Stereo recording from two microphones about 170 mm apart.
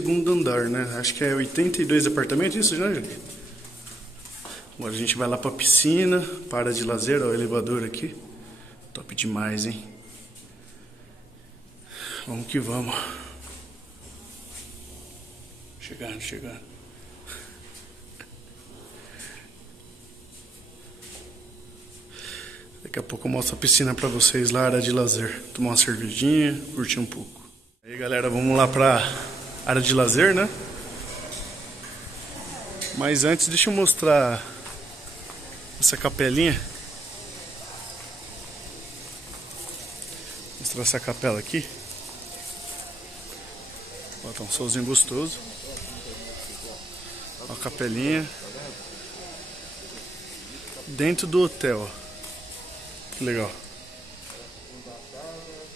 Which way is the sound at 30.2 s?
Centre (ahead or behind).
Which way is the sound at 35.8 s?
Centre (ahead or behind).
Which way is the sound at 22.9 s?
5° left (ahead or behind).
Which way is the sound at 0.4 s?
15° left (ahead or behind).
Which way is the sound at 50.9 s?
Centre (ahead or behind).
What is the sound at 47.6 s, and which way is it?
Speech, centre (ahead or behind).